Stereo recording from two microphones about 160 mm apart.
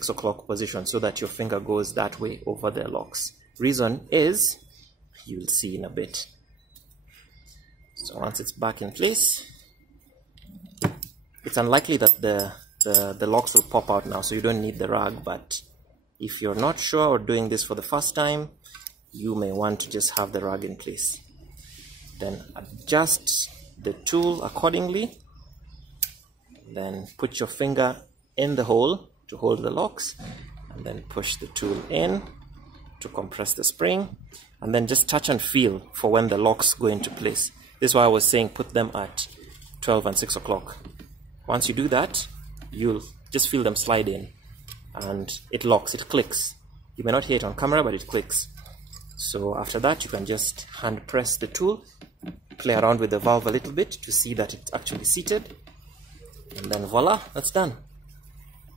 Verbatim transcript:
six o'clock position so that your finger goes that way over the locks. Reason is, you'll see in a bit. So once it's back in place, it's unlikely that the, the, the locks will pop out now, so you don't need the rag, but if you're not sure or doing this for the first time, you may want to just have the rag in place. Then adjust the tool accordingly, then put your finger in the hole to hold the locks, and then push the tool in to compress the spring, and then just touch and feel for when the locks go into place. This is why I was saying put them at twelve and six o'clock. Once you do that, you'll just feel them slide in, and it locks, it clicks. You may not hear it on camera, but it clicks. So after that, you can just hand press the tool, play around with the valve a little bit to see that it's actually seated, and then voila, that's done.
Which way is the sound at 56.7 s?
30° right (ahead or behind).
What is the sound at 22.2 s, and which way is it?
Speech, 25° right (ahead or behind).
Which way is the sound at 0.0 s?
25° right (ahead or behind).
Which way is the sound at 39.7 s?
30° right (ahead or behind).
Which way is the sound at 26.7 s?
30° right (ahead or behind).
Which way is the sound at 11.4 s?
25° right (ahead or behind).